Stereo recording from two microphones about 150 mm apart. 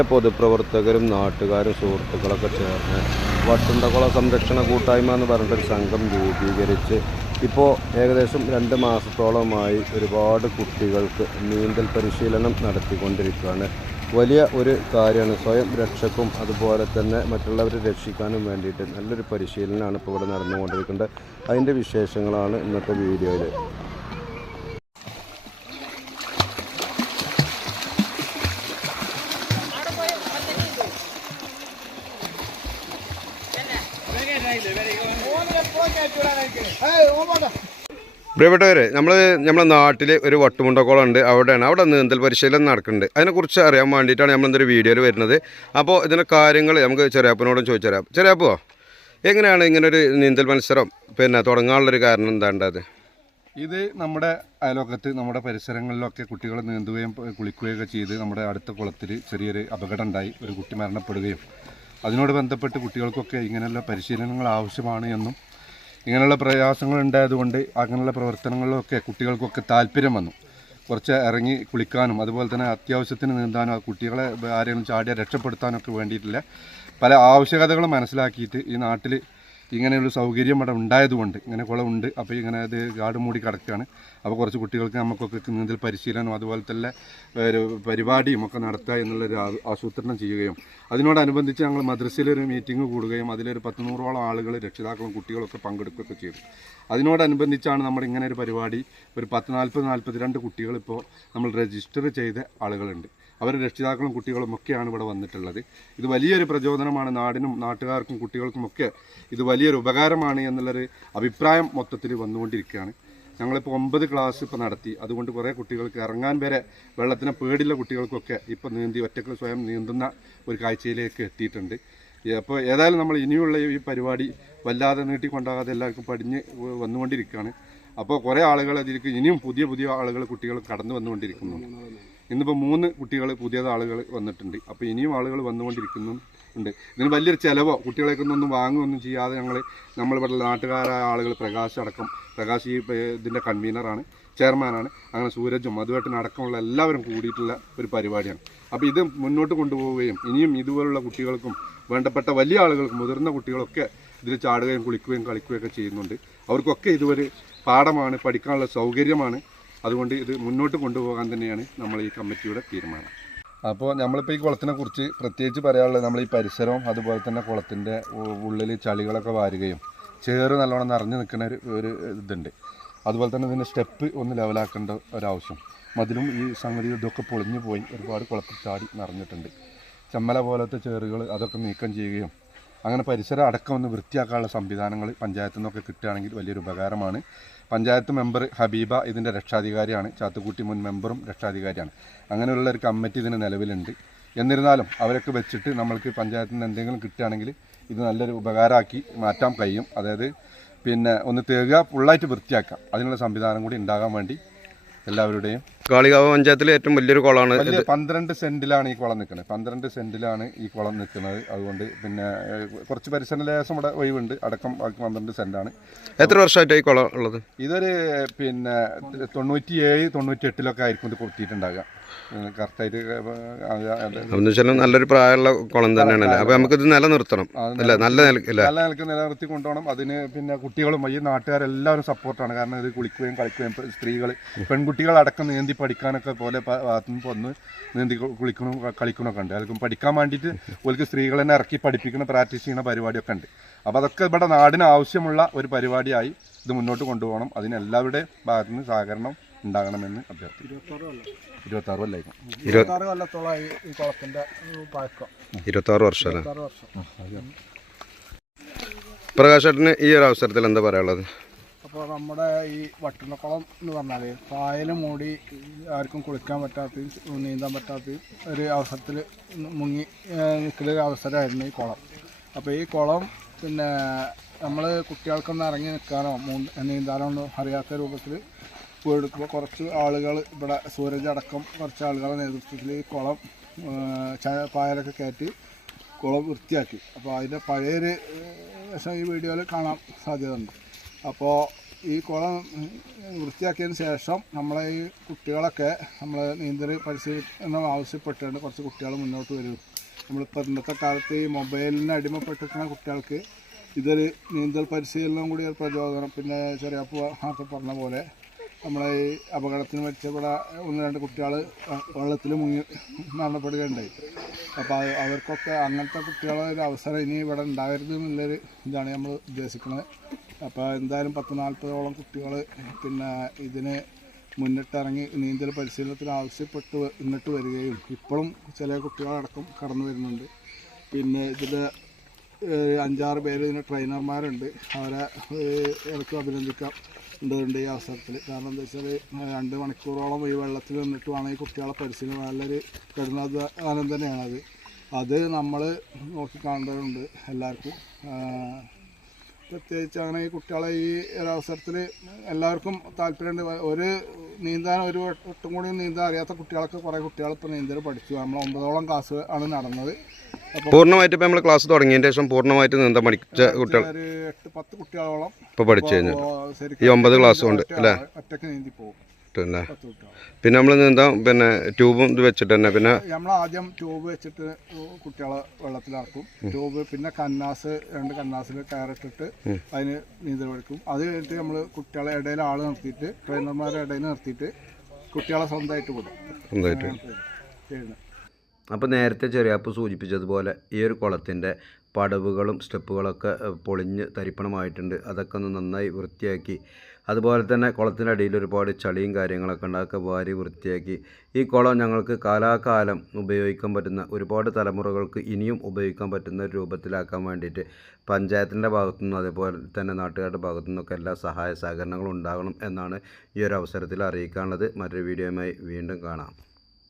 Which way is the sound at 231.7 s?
10° left (ahead or behind).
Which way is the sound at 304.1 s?
20° right (ahead or behind).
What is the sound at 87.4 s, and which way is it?
Speech, 10° left (ahead or behind).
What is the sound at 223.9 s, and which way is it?
A man's voice, 10° right (ahead or behind).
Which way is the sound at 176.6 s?
5° right (ahead or behind).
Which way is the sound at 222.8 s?
25° right (ahead or behind).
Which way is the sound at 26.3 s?
30° left (ahead or behind).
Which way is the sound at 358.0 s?
45° right (ahead or behind).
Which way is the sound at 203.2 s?
10° left (ahead or behind).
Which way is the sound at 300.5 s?
20° right (ahead or behind).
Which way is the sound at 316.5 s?
60° right (ahead or behind).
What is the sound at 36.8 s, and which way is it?
Speech, 70° right (ahead or behind).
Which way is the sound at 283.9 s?
20° right (ahead or behind).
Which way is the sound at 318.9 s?
25° right (ahead or behind).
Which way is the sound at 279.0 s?
15° right (ahead or behind).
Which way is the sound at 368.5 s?
15° right (ahead or behind).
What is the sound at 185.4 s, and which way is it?
A man's voice, 5° left (ahead or behind).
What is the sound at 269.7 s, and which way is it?
Speech, 5° right (ahead or behind).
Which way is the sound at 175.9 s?
10° left (ahead or behind).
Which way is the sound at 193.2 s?
10° left (ahead or behind).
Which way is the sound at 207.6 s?
5° left (ahead or behind).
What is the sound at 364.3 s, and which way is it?
Speech, 15° right (ahead or behind).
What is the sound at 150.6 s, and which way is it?
Speech, centre (ahead or behind).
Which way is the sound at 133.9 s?
5° right (ahead or behind).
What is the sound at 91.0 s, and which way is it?
Speech, 10° left (ahead or behind).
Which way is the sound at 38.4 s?
10° right (ahead or behind).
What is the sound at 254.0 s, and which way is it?
Speech, centre (ahead or behind).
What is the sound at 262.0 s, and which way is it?
Speech, 10° right (ahead or behind).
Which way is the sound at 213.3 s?
5° left (ahead or behind).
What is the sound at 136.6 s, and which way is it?
Speech, 5° left (ahead or behind).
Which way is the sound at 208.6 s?
5° left (ahead or behind).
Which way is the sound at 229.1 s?
20° right (ahead or behind).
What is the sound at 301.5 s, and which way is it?
Speech, 15° right (ahead or behind).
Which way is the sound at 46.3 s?
5° right (ahead or behind).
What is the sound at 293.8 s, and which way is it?
Speech, 20° right (ahead or behind).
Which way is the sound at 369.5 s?
5° right (ahead or behind).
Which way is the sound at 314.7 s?
20° right (ahead or behind).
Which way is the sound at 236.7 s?
5° left (ahead or behind).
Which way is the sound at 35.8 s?
40° right (ahead or behind).